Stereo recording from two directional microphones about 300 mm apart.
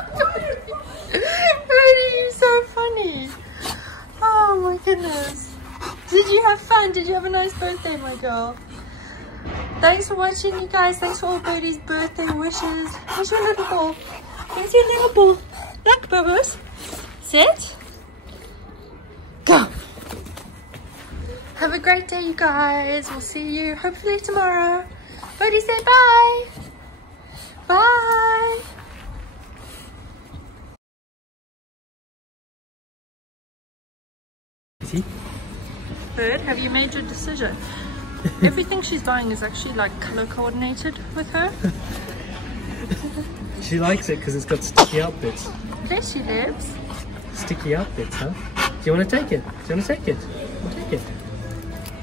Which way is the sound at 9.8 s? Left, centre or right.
Centre.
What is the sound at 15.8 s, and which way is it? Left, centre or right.
A woman's voice, right.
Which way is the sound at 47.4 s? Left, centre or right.
Centre.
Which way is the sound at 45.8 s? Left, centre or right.
Centre.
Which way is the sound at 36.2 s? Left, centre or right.
Centre.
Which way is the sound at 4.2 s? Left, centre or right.
Centre.